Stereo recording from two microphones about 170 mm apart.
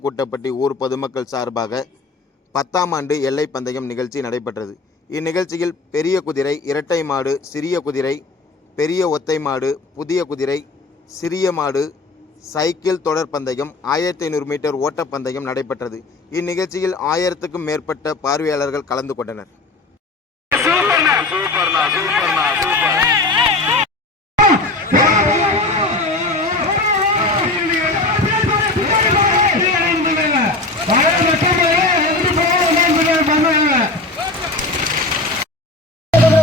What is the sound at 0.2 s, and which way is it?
A man's voice, 20° left (ahead or behind).